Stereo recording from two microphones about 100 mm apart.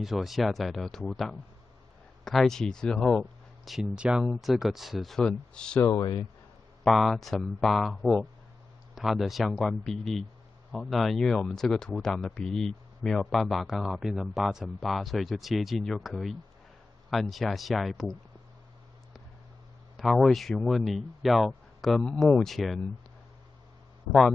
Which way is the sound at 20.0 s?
Centre (ahead or behind).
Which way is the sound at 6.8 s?
Centre (ahead or behind).